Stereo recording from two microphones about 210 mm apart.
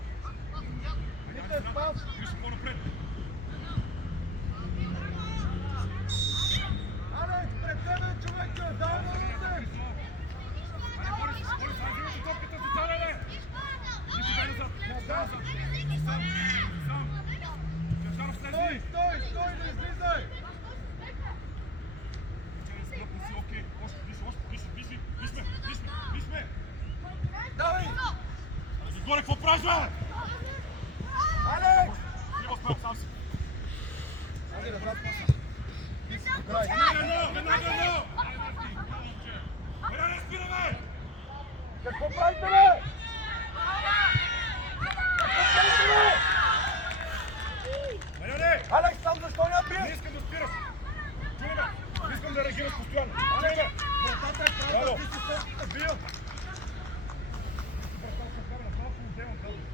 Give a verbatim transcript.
Gore, какво правиш, бе? Алекс! Не го справя сам си. Айде, да брат, паса. Веднага, веднага, веднага! Бре, не спира, бе! Какво правите, бе? Какво правите, бе? Алекс, сам защо не отбиеш? Не искам да спираш. Чули, бе? Не искам да реагираш постоянно. Чули, бе? Братата е права, ти си се бил.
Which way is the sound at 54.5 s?
35° left (ahead or behind).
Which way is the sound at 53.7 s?
10° left (ahead or behind).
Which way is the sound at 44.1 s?
60° left (ahead or behind).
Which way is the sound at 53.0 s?
35° left (ahead or behind).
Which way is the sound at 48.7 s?
10° right (ahead or behind).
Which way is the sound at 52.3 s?
55° left (ahead or behind).